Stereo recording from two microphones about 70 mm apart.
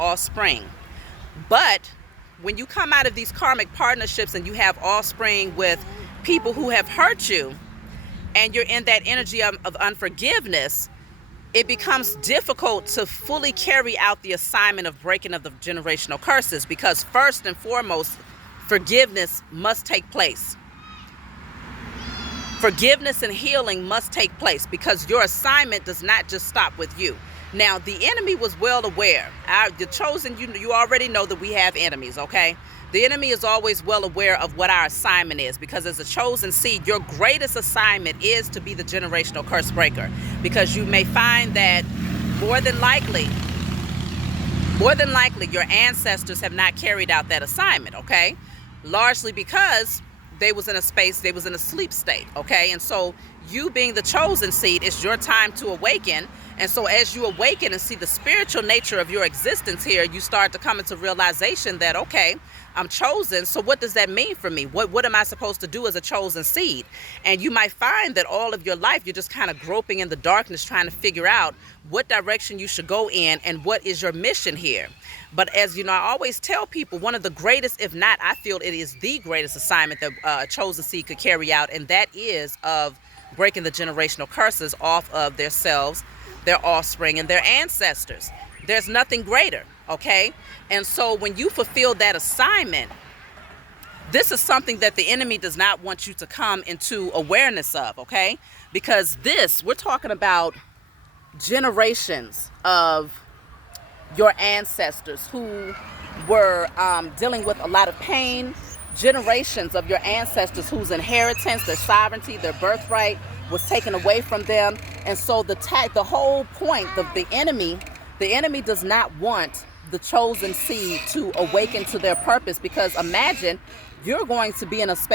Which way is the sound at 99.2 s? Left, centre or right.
Centre.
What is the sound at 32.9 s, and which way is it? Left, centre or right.
Speech, left.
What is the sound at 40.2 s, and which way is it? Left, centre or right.
Speech, left.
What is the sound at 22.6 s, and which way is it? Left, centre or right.
Speech, left.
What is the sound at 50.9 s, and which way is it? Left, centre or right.
Speech, left.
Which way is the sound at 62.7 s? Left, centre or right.
Left.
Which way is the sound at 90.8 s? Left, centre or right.
Left.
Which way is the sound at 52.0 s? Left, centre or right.
Left.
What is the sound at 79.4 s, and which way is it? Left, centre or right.
Speech, left.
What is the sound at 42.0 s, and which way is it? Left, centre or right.
Vehicle, centre.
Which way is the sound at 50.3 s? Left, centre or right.
Left.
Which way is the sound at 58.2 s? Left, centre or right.
Left.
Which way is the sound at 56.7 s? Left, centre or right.
Left.